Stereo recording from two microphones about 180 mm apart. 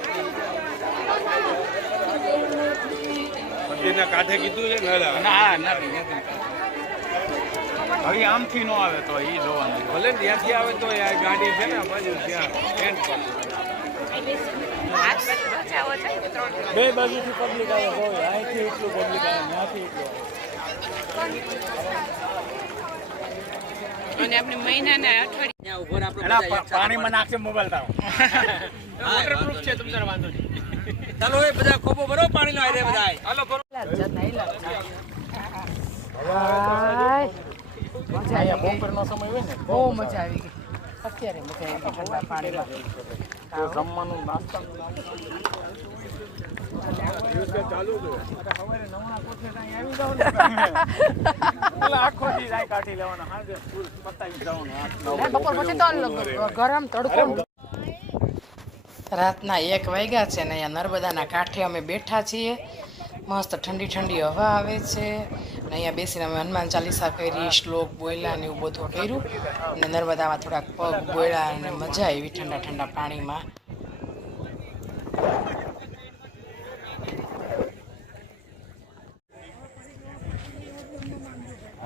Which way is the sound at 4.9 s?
45° left (ahead or behind).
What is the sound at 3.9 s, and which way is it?
Speech, 25° left (ahead or behind).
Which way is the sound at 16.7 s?
30° right (ahead or behind).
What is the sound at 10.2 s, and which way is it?
Speech, 10° left (ahead or behind).